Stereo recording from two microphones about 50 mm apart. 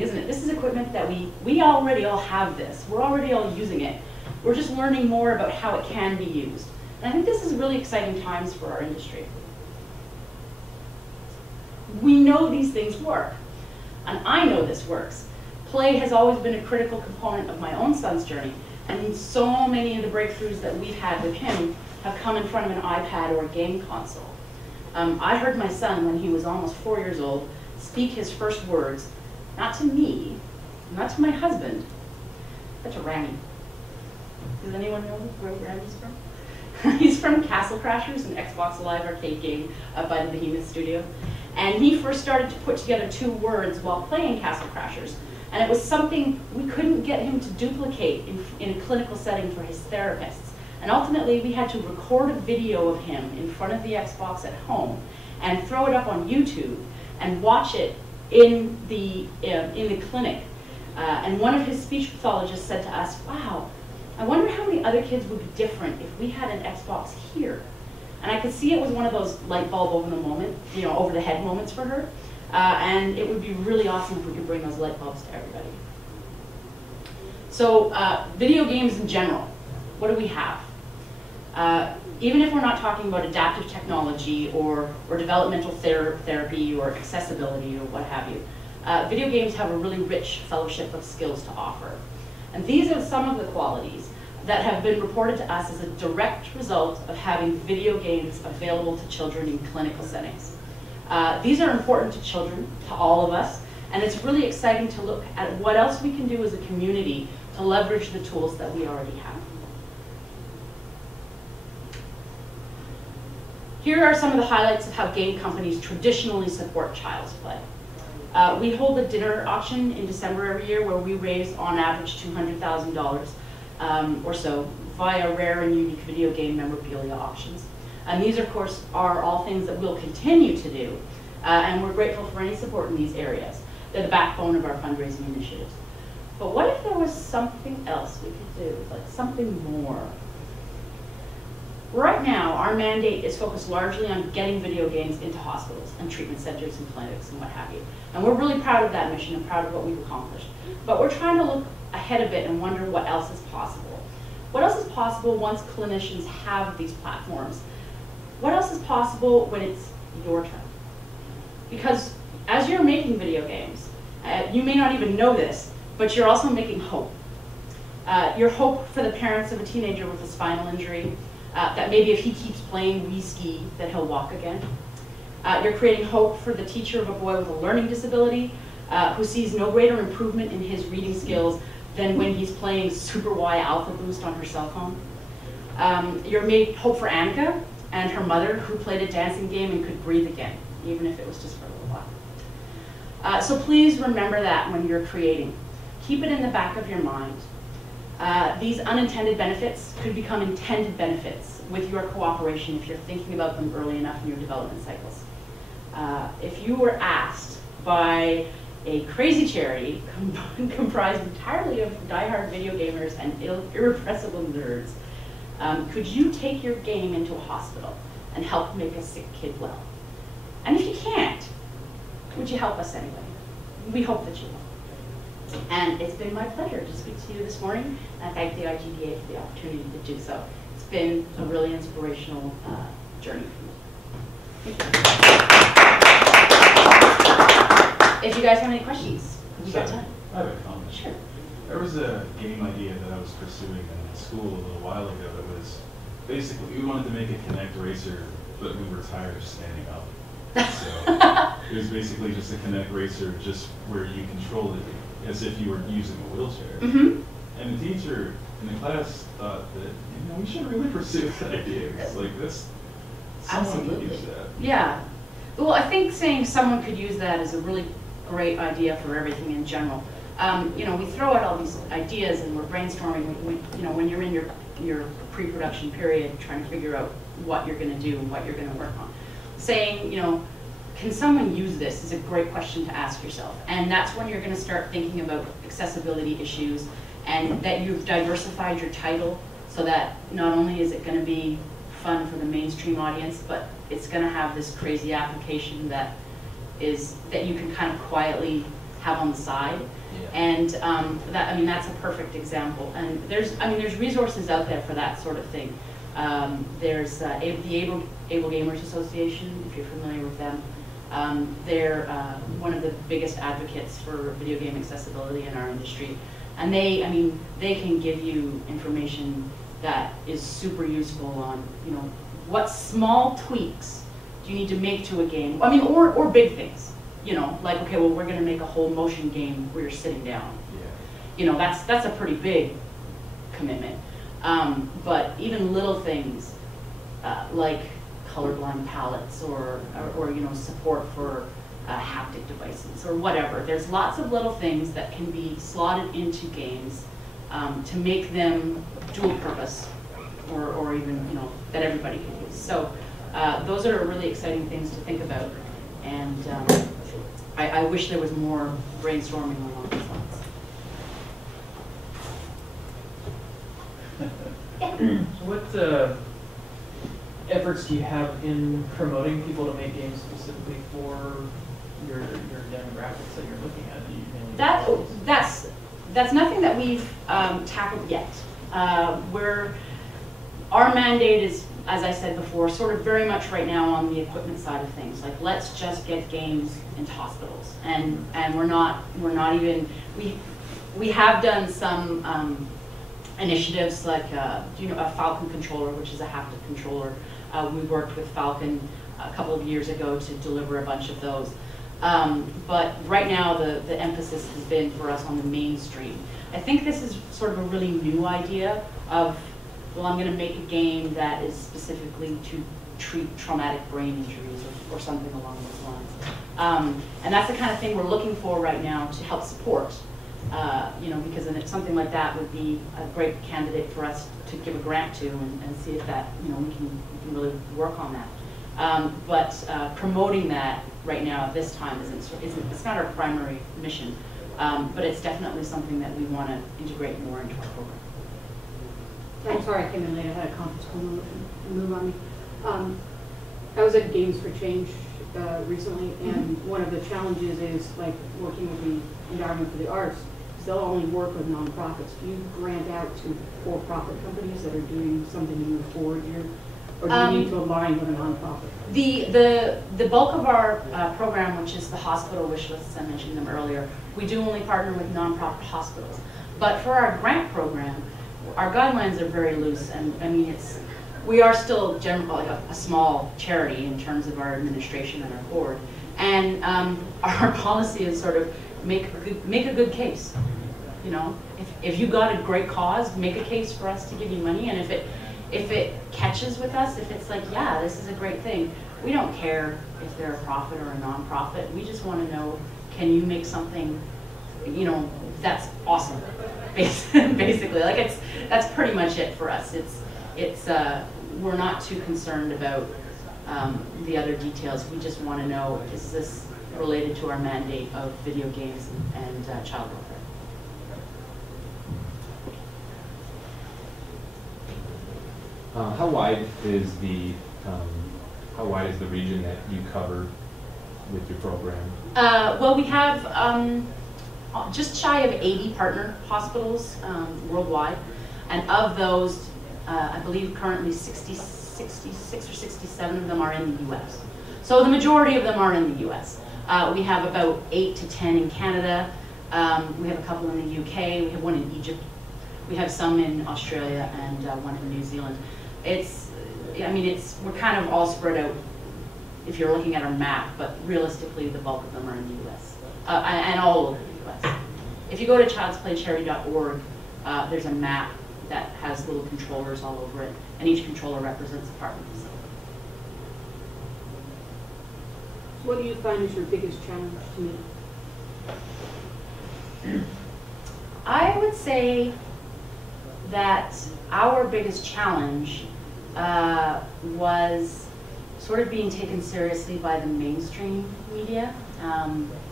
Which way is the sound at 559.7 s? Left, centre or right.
Centre.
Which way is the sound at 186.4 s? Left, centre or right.
Centre.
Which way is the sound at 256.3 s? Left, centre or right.
Centre.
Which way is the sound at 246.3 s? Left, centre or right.
Centre.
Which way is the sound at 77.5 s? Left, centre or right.
Centre.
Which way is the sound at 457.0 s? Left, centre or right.
Centre.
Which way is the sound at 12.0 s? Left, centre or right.
Centre.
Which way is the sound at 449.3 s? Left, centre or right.
Centre.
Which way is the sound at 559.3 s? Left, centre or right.
Centre.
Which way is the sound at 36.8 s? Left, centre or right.
Centre.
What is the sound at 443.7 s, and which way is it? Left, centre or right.
A woman's voice, centre.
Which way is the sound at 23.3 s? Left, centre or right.
Centre.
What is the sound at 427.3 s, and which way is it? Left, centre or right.
Speech, centre.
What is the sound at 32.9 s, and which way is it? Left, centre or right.
A woman's voice, centre.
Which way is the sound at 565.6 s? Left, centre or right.
Centre.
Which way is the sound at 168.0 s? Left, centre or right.
Centre.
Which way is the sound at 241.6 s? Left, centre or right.
Centre.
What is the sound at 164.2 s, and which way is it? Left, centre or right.
Speech, centre.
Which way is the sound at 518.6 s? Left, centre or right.
Centre.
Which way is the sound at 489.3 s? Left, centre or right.
Centre.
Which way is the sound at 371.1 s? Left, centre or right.
Centre.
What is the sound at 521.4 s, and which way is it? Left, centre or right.
A woman's voice, centre.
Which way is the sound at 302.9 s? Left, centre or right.
Centre.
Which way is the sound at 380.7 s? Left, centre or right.
Centre.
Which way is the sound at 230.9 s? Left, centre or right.
Centre.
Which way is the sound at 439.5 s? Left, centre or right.
Centre.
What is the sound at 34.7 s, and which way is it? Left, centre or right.
A woman's voice, centre.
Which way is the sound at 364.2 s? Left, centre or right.
Centre.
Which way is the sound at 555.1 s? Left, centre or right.
Centre.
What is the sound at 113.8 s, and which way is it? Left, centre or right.
Speech, centre.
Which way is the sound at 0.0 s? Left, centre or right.
Centre.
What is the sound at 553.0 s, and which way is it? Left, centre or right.
A woman's voice, centre.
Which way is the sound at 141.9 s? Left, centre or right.
Centre.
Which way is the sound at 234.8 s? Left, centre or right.
Centre.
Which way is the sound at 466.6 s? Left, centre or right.
Centre.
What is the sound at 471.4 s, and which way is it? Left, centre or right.
A woman's voice, centre.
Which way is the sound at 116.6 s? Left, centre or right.
Centre.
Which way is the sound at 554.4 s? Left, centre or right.
Centre.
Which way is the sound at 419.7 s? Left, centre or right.
Centre.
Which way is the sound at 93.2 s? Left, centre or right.
Centre.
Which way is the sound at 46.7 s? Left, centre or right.
Centre.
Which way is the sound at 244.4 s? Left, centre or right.
Centre.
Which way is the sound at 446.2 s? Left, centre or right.
Centre.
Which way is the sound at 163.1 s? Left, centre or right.
Centre.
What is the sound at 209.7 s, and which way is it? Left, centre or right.
A woman's voice, centre.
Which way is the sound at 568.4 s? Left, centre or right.
Centre.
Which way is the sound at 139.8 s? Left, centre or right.
Centre.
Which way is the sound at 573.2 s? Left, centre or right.
Centre.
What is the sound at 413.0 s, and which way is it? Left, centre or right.
Speech, centre.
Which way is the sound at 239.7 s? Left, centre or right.
Centre.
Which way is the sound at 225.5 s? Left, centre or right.
Centre.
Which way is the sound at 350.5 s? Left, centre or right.
Centre.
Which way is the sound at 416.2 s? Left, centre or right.
Centre.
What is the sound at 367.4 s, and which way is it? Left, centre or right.
Speech, centre.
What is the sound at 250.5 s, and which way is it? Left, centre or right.
A man's voice, centre.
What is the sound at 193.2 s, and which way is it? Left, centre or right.
A woman's voice, centre.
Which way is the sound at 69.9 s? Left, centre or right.
Centre.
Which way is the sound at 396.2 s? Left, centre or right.
Centre.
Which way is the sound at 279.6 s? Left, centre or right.
Centre.